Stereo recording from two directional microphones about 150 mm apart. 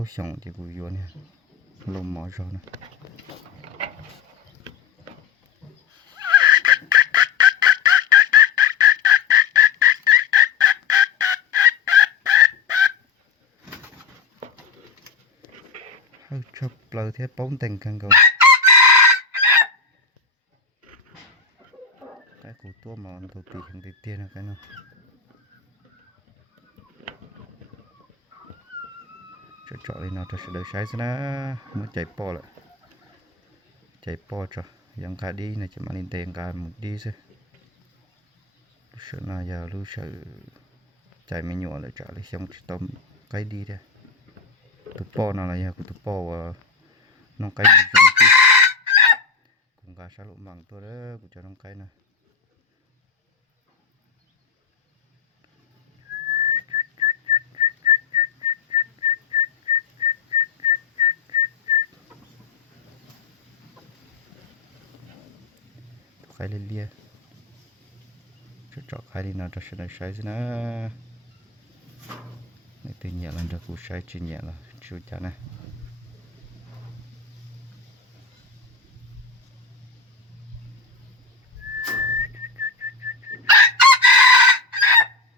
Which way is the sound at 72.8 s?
10° right (ahead or behind).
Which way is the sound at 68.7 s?
15° right (ahead or behind).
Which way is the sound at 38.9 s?
30° right (ahead or behind).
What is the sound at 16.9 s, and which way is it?
Speech, 25° right (ahead or behind).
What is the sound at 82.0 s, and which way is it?
Chicken, 15° right (ahead or behind).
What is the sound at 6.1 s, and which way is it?
Fowl, 30° right (ahead or behind).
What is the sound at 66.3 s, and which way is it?
Speech, 15° right (ahead or behind).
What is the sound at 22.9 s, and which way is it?
Speech, 25° right (ahead or behind).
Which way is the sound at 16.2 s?
20° right (ahead or behind).